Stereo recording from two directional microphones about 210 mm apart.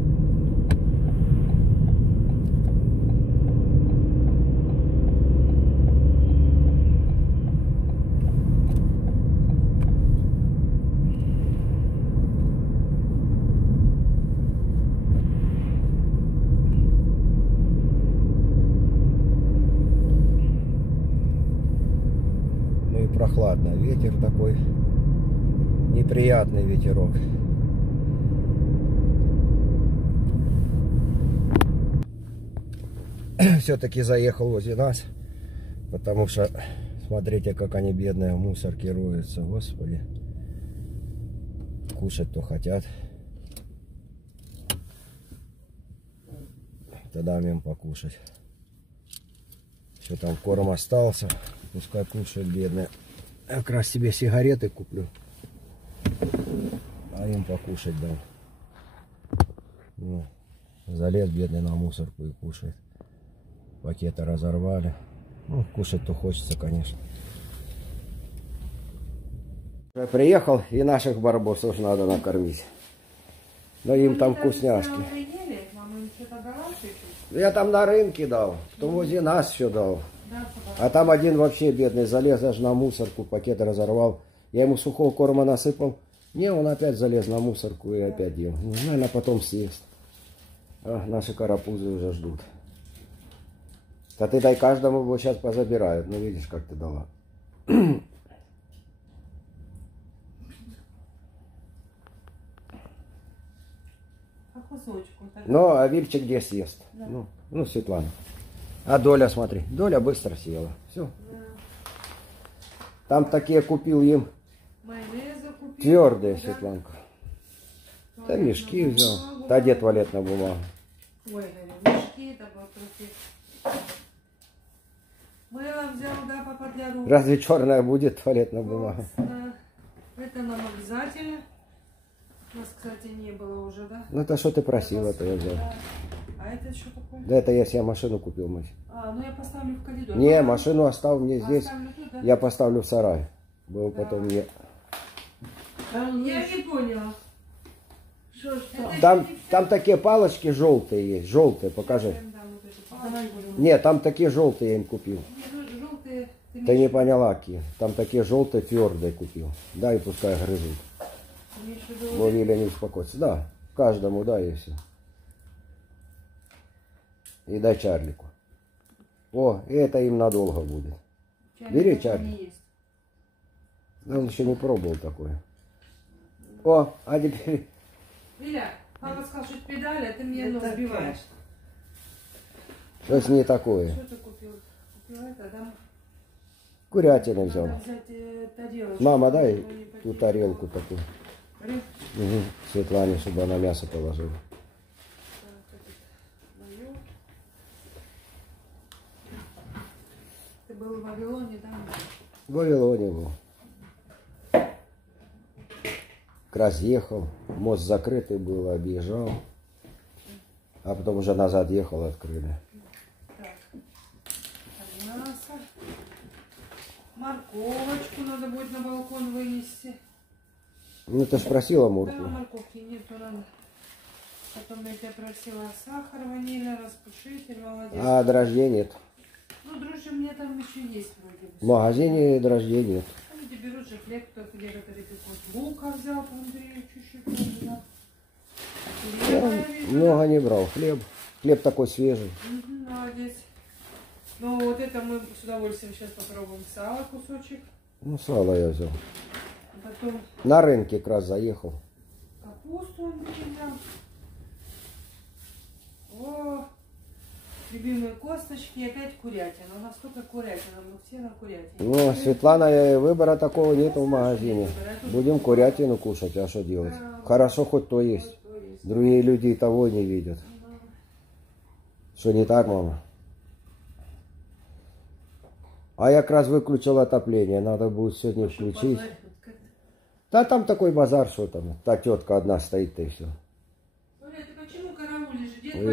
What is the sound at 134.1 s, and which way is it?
Speech, 15° left (ahead or behind).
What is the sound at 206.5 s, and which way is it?
Speech, 20° left (ahead or behind).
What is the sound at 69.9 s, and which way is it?
Speech, centre (ahead or behind).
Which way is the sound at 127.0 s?
10° left (ahead or behind).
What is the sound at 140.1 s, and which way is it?
Speech, 20° left (ahead or behind).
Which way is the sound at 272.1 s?
15° left (ahead or behind).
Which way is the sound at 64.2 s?
15° right (ahead or behind).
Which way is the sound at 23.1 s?
25° right (ahead or behind).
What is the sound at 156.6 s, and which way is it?
Speech, 15° left (ahead or behind).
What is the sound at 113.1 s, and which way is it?
Speech, 15° left (ahead or behind).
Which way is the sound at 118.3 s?
5° left (ahead or behind).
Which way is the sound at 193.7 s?
20° left (ahead or behind).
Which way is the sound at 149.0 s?
15° left (ahead or behind).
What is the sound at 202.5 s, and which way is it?
Speech, 15° left (ahead or behind).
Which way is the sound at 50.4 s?
25° right (ahead or behind).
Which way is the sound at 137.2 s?
15° left (ahead or behind).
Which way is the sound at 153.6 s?
15° left (ahead or behind).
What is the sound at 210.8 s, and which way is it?
Speech, 15° left (ahead or behind).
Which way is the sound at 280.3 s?
20° left (ahead or behind).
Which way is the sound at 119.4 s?
10° left (ahead or behind).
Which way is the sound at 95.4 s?
15° left (ahead or behind).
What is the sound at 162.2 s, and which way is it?
Speech, 10° left (ahead or behind).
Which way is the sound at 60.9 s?
20° right (ahead or behind).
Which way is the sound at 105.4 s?
10° left (ahead or behind).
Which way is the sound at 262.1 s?
15° left (ahead or behind).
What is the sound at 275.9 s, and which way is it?
A man's voice, 15° left (ahead or behind).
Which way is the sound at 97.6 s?
10° left (ahead or behind).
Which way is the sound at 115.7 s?
10° left (ahead or behind).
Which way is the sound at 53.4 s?
15° right (ahead or behind).